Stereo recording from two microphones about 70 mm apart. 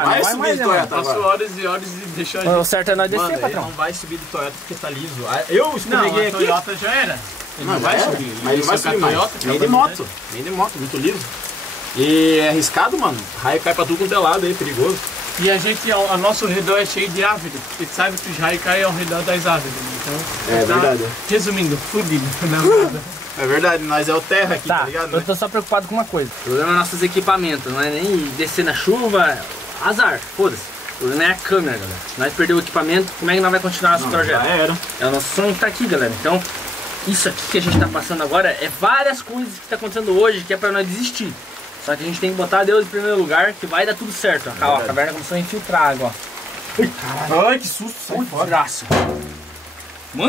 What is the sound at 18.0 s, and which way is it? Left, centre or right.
Speech, centre.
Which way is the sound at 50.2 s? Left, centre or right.
Centre.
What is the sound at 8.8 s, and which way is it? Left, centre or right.
Speech, centre.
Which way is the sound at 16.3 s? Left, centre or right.
Centre.